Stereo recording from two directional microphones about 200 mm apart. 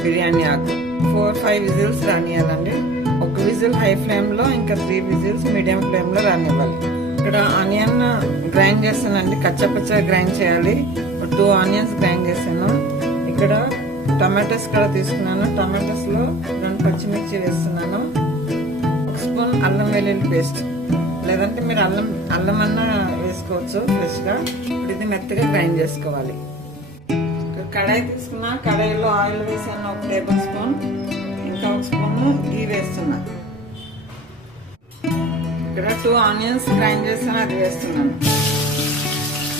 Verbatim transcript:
బిర్యానీ ఆకు four five whistles రానియాలండి. ఒక whistle high ఫ్లేమ్లో, ఇంకా త్రీ విజిల్స్ మీడియం ఫ్లేమ్లో రానివ్వాలి. ఇక్కడ ఆనియన్ గ్రైండ్ చేస్తానండి, కచ్చపచ్చ గ్రైండ్ చేయాలి. టూ ఆనియన్స్ గ్రైండ్ చేశాను. ఇక్కడ టమాటోస్ కూడా తీసుకున్నాను. టమాటోస్లో రెండు పచ్చిమిర్చి వేస్తున్నాను. ఒక స్పూన్ అల్లం వెల్లుల్లి పేస్ట్, లేదంటే మీరు అల్లం అల్లం అన్నా వేసుకోవచ్చు ఫ్రెష్గా. ఇప్పుడు ఇది మెత్తగా గ్రైండ్ చేసుకోవాలి. కడాయి తీసుకున్నా, కడాయిలో ఆయిల్ వేసాను ఒక టేబుల్ స్పూన్, ఇంకా ఒక స్పూన్ గీ వేస్తున్నా. ఇక్కడ టూ ఆనియన్స్ గ్రైండ్ చేస్తాను, అది వేస్తున్నాను.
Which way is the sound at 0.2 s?
60° right (ahead or behind).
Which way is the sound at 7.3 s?
55° right (ahead or behind).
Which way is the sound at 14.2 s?
55° right (ahead or behind).